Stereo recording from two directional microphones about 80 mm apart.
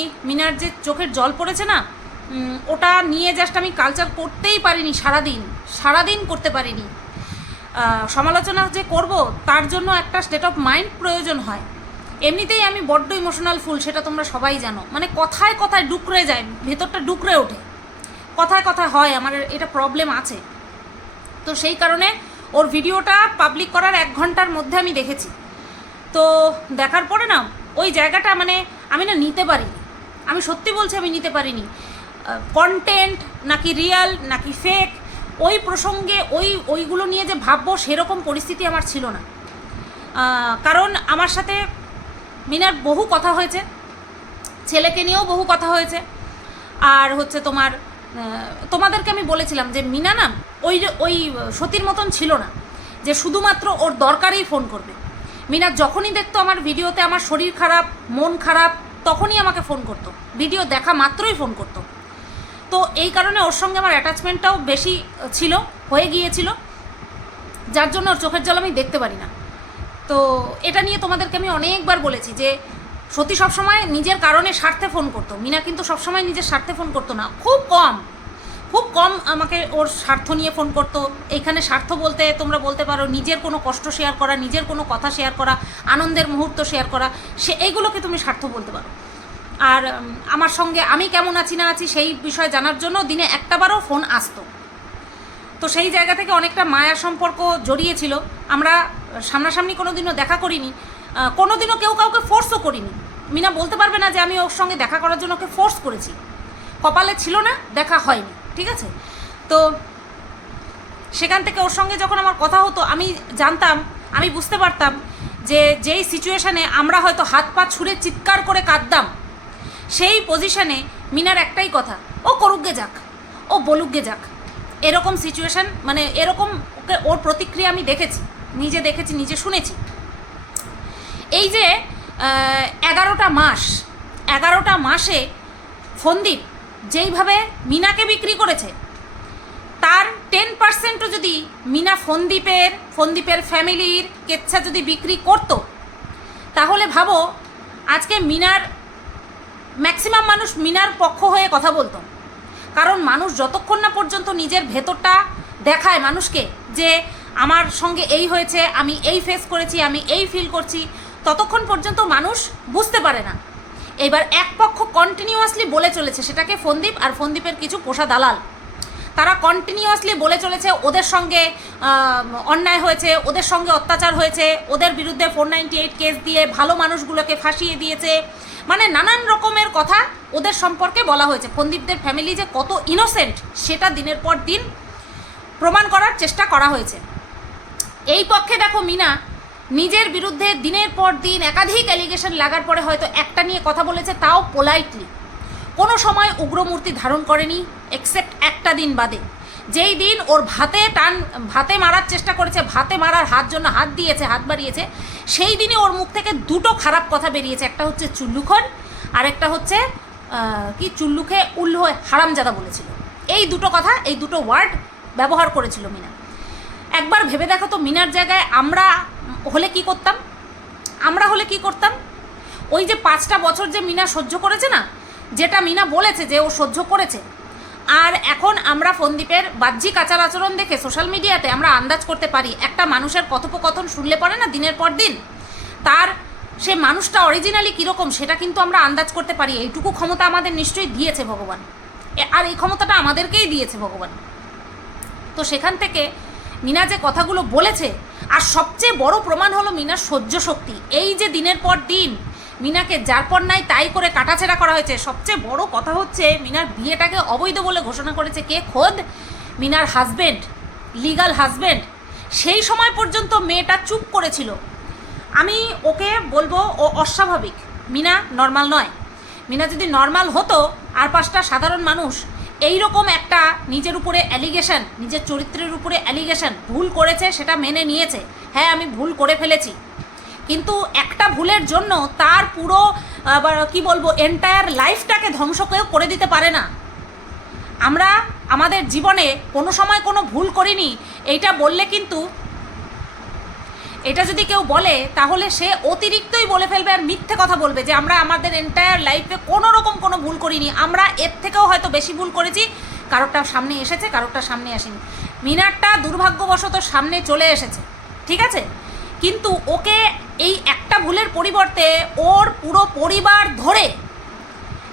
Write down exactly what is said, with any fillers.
মিনার যে চোখের জল পড়েছে না, ওটা নিয়ে জাস্ট আমি কালচার করতেই পারিনি, সারাদিন সারাদিন করতে পারিনি। সমালোচনা যে করব তার জন্য একটা স্টেট অফ মাইন্ড প্রয়োজন হয়। এমনিতেই আমি বড্ড ইমোশনাল ফুল, সেটা তোমরা সবাই জানো। মানে কথায় কথায় ডুকরে যায়, ভেতরটা ডুকরে ওঠে, কথায় কথায় হয়, আমার এটা প্রবলেম আছে। তো সেই কারণে ওর ভিডিওটা পাবলিক করার এক ঘন্টার মধ্যে আমি দেখেছি। তো দেখার পরে না ওই জায়গাটা মানে আমি না নিতে পারিনি, আমি সত্যি বলছি আমি নিতে পারিনি। কন্টেন্ট নাকি রিয়াল নাকি ফেক, ওই প্রসঙ্গে ওই ওইগুলো নিয়ে যে ভাববো সেরকম পরিস্থিতি আমার ছিল না। কারণ আমার সাথে মিনার বহু কথা হয়েছে, ছেলেকে নিয়েও বহু কথা হয়েছে। আর হচ্ছে তোমার তোমাদেরকে আমি বলেছিলাম যে মিনা না ওই ওই সতীর মতন ছিল না যে শুধুমাত্র ওর দরকারেই ফোন করবে। মিনা যখনই দেখতো আমার ভিডিওতে আমার শরীর খারাপ, মন খারাপ, তখনই আমাকে ফোন করতো, ভিডিও দেখা মাত্রই ফোন করতো। তো এই কারণে ওর সঙ্গে আমার অ্যাটাচমেন্টটাও বেশি ছিল, হয়ে গিয়েছিল, যার জন্য ওর চোখের জল আমি দেখতে পারি না। তো এটা নিয়ে তোমাদেরকে আমি অনেকবার বলেছি যে সত্যি সবসময় নিজের কারণে স্বার্থে ফোন করতো, মিনা কিন্তু সবসময় নিজের স্বার্থে ফোন করতো না, খুব কম খুব কম আমাকে ওর স্বার্থ নিয়ে ফোন করতো। এইখানে স্বার্থ বলতে তোমরা বলতে পারো নিজের কোনো কষ্ট শেয়ার করা, নিজের কোনো কথা শেয়ার করা, আনন্দের মুহূর্ত শেয়ার করা, সে এইগুলোকে তুমি স্বার্থ বলতে পারো। আর আমার সঙ্গে আমি কেমন আছি না আছি সেই বিষয়ে জানার জন্য দিনে একটাবারও ফোন আসতো। তো সেই জায়গা থেকে অনেকটা মায়া সম্পর্ক জড়িয়েছিল। আমরা সামনাসামনি কোনো দিনও দেখা করিনি, কোনো দিনও কেউ কাউকে ফোর্সও করিনি। মিনা বলতে পারবে না যে আমি ওর সঙ্গে দেখা করার জন্য ওকে ফোর্স করেছি, কপালে ছিল না, দেখা হয়নি, ঠিক আছে। তো সেখান থেকে ওর সঙ্গে যখন আমার কথা হতো আমি জানতাম, আমি বুঝতে পারতাম যে যেই সিচুয়েশানে আমরা হয়তো হাত পা ছুঁড়ে চিৎকার করে কাঁদতাম, সেই পজিশানে মিনার একটাই কথা, ও করুকগে যাক, ও বলুকগে যাক। এরকম সিচুয়েশান মানে এরকম ওকে ওর প্রতিক্রিয়া আমি দেখেছি, নিজে দেখেছি, নিজে শুনেছি। এই যে এগারোটা মাস এগারোটা মাসে ফন্দীপ যেইভাবে মিনাকে বিক্রি করেছে, তার টেন পার্সেন্টও যদি মিনা ফন্দীপের ফন্দীপের ফ্যামিলির কেচ্ছা যদি বিক্রি করতো, তাহলে ভাবো আজকে মিনার ম্যাক্সিমাম মানুষ মিনার পক্ষ হয়ে কথা বলতো। কারণ মানুষ যতক্ষণ না পর্যন্ত নিজের ভেতরটা দেখায় মানুষকে যে আমার সঙ্গে এই হয়েছে, আমি এই ফেস করেছি, আমি এই ফিল করছি, ততক্ষণ পর্যন্ত মানুষ বুঝতে পারে না এবার এক পক্ষ কন্টিনিউয়াসলি বলে চলেছে, সেটাকে ফোনদীপ আর ফোনদীপের কিছু পোষা দালাল, তারা কন্টিনিউয়াসলি বলে চলেছে ওদের সঙ্গে অন্যায় হয়েছে, ওদের সঙ্গে অত্যাচার হয়েছে, ওদের বিরুদ্ধে ফোর নাইনটি এইট কেস দিয়ে ভালো মানুষগুলোকে ফাঁসিয়ে দিয়েছে, মানে নানান রকমের কথা ওদের সম্পর্কে বলা হয়েছে। ফোনদীপদের ফ্যামিলি যে কত ইনোসেন্ট সেটা দিনের পর দিন প্রমাণ করার চেষ্টা করা হয়েছে। এই পক্ষে দেখো মিনা নিজের বিরুদ্ধে দিনের পর দিন একাধিক অ্যালিগেশন লাগার পরে হয়তো একটা নিয়ে কথা বলেছে, তাও পোলাইটলি, কোনো সময় উগ্রমূর্তি ধারণ করেনি এক্সেপ্ট একটা দিন বাদে, যেই দিন ওর ভাতে টান ভাতে মারার চেষ্টা করেছে, ভাতে মারার হাত জন্য হাত দিয়েছে, হাত বাড়িয়েছে, সেই দিনে ওর মুখ থেকে দুটো খারাপ কথা বেরিয়েছে, একটা হচ্ছে চুল্লুখন আর একটা হচ্ছে কি চুল্লুখে উল্লু হয়ে হারামজাদা বলেছিল। এই দুটো কথা, এই দুটো ওয়ার্ড ব্যবহার করেছিল মিনা। একবার ভেবে দেখো তো মিনার জায়গায় আমরা হলে কি করতাম? আমরা হলে কি করতাম? ওই যে পাঁচটা বছর যে মিনা সহ্য করেছে না, যেটা মিনা বলেছে যে ও সহ্য করেছে, আর এখন আমরা ফোনদীপের বাহ্যিক আচার আচরণ দেখে সোশ্যাল মিডিয়াতে আমরা আন্দাজ করতে পারি একটা মানুষের কথোপকথন শুনলে পরে না দিনের পর দিন তার সে মানুষটা অরিজিনালি কীরকম সেটা কিন্তু আমরা আন্দাজ করতে পারি। এইটুকু ক্ষমতা আমাদের নিশ্চয়ই দিয়েছে ভগবান, আর এই ক্ষমতাটা আমাদেরকেই দিয়েছে ভগবান। তো সেখান থেকে মিনা যে কথাগুলো বলেছে, আর সবচেয়ে বড় প্রমাণ হলো মিনার সহ্য শক্তি। এই যে দিনের পর দিন মিনাকে যার পর নাই তাই করে কাটাছেড়া করা হয়েছে, সবচেয়ে বড় কথা হচ্ছে মিনার বিয়েটাকে অবৈধ বলে ঘোষণা করেছে কে? খোদ মিনার হাজব্যান্ড, লিগাল হাজব্যান্ড। সেই সময় পর্যন্ত মেয়েটা চুপ করেছিল। আমি ওকে বলবো ও অস্বাভাবিক, মিনা নর্মাল নয়। মিনা যদি নর্মাল হতো আর পাঁচটা সাধারণ মানুষ এই রকম একটা নিজের উপরে অ্যালিগেশন, নিজের চরিত্রের উপরে অ্যালিগেশন, ভুল করেছে সেটা মেনে নিয়েছে, হ্যাঁ আমি ভুল করে ফেলেছি, কিন্তু একটা ভুলের জন্য তার পুরো কি বলবো এন্টায়ার লাইফটাকে ধ্বংস করে দিতে পারে না। আমরা আমাদের জীবনে কোনো সময় কোনো ভুল করিনি এইটা বললে কিন্তু, এটা যদি কেউ বলে তাহলে সে অতিরিক্তই বলে ফেলবে আর মিথ্যে কথা বলবে যে আমরা আমাদের এন্টায়ার লাইফে কোনো রকম কোনো ভুল করিনি, আমরা এর থেকেও হয়তো বেশি ভুল করেছি, কারোরটা সামনে এসেছে কারোরটা সামনে আসেনি। মিনারটা দুর্ভাগ্যবশত সামনে চলে এসেছে, ঠিক আছে, কিন্তু ওকে এই একটা ভুলের পরিবর্তে ওর পুরো পরিবার ধরে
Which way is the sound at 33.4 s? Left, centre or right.
Centre.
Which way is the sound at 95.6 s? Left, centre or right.
Right.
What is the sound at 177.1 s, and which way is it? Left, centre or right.
A woman's voice, right.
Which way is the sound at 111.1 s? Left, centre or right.
Centre.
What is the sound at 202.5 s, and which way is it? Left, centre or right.
A woman's voice, centre.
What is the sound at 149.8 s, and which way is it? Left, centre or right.
A woman's voice, centre.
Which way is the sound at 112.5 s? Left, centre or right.
Centre.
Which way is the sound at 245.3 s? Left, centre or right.
Centre.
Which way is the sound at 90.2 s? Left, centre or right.
Centre.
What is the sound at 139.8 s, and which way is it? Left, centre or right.
A woman's voice, centre.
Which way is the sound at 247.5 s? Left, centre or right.
Centre.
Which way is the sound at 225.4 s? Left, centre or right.
Centre.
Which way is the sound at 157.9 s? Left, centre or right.
Right.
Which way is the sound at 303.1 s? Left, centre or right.
Right.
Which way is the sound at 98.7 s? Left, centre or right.
Centre.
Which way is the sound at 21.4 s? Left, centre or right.
Centre.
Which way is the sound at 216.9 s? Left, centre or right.
Centre.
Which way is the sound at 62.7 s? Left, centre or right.
Centre.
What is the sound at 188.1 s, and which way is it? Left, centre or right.
A woman's voice, centre.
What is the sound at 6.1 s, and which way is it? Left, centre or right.
A woman's voice, centre.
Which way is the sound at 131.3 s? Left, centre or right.
Centre.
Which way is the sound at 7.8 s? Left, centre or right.
Centre.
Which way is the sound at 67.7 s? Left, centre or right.
Centre.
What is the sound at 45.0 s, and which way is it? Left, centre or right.
A woman's voice, right.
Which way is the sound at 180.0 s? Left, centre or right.
Centre.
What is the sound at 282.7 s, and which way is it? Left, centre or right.
Speech, centre.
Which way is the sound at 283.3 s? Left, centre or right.
Centre.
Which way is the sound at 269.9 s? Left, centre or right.
Right.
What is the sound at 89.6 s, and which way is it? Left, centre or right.
A woman's voice, centre.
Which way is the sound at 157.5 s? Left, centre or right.
Centre.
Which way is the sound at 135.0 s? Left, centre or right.
Centre.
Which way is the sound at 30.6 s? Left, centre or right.
Centre.